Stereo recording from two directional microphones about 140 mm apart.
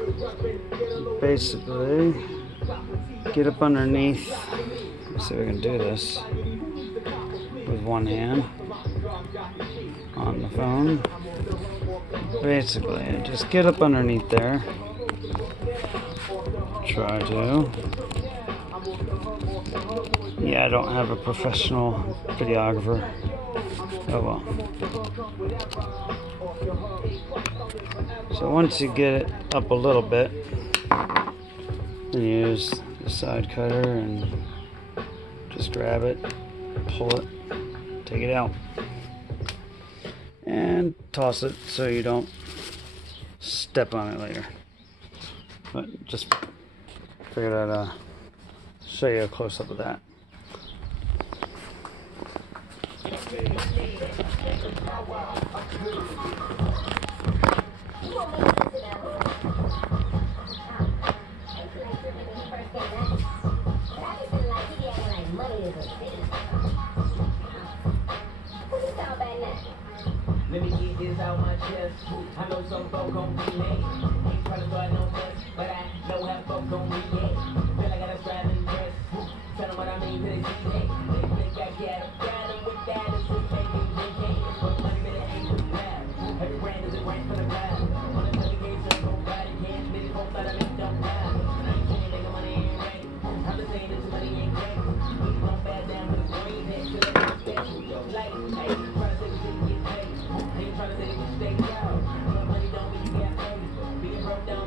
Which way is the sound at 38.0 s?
5° right (ahead or behind).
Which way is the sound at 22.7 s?
45° right (ahead or behind).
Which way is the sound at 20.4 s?
45° right (ahead or behind).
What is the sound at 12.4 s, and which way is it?
Music, centre (ahead or behind).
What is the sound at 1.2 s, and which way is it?
Music, 5° left (ahead or behind).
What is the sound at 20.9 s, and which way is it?
Speech, 45° right (ahead or behind).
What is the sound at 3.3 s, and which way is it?
Music, 5° left (ahead or behind).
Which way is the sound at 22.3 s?
70° right (ahead or behind).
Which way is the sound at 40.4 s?
5° right (ahead or behind).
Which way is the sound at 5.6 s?
Centre (ahead or behind).